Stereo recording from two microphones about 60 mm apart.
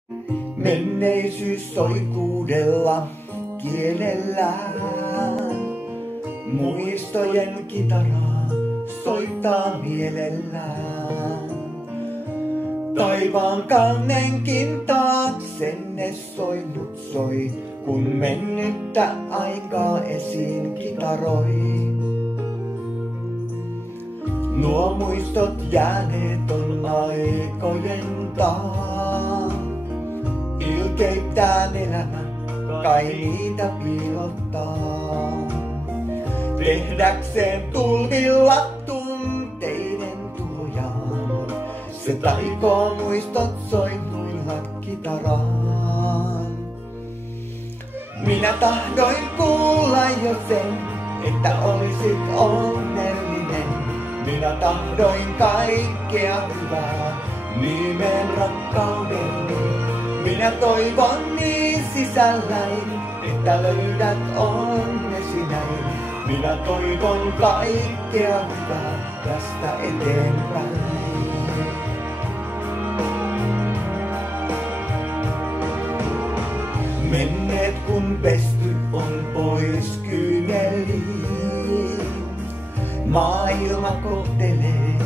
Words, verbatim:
Menneisyys soi kuudella kielellään. Muistojen kitaraa soittaa mielellään. Taivaan kannenkin taakse ne soinut soi, kun mennyttä aikaa esiin kitaroi. Nuo muistot jääneet on aikojen taa. Ilkeittään elämä, kai niitä piilottaa. Tehdäkseen tulvilla tunteiden tuhojaan, se taikoo muistot soinnuilla kitaraan. Minä tahdoin kuulla jo sen, että olisit onnellinen. Minä tahdoin kaikkea hyvää, nimen rakkaudeni. Minä toivon niin sisälläin, että löydät onnesi näin. Minä toivon kaikkea hyvää tästä eteenpäin. Menneet kun pesty on pois kyyneliin, maailma kohtelee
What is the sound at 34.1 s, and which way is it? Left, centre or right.
Music, left.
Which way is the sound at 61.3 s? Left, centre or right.
Left.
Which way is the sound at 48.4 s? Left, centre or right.
Left.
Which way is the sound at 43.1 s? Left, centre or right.
Left.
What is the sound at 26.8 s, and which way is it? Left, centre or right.
Mantra, left.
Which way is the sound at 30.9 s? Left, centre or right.
Left.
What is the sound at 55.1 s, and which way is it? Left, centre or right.
Music, left.